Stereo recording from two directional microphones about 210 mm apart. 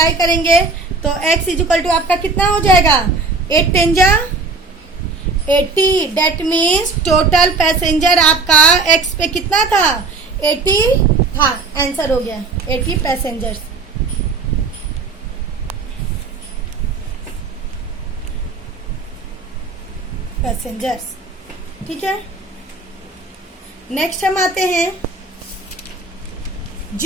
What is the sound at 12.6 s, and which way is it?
A woman's voice, 10° left (ahead or behind).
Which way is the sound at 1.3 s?
Centre (ahead or behind).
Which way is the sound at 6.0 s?
10° left (ahead or behind).